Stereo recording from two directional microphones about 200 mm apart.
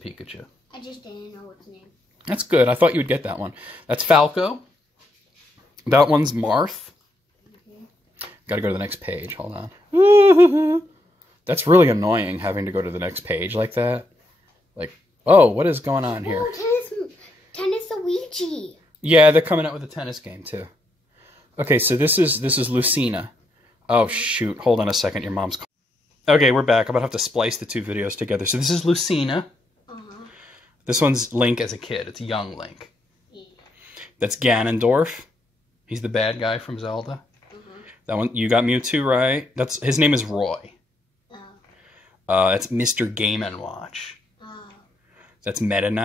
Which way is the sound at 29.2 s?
25° left (ahead or behind).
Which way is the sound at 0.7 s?
25° left (ahead or behind).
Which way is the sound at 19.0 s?
5° right (ahead or behind).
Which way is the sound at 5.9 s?
15° right (ahead or behind).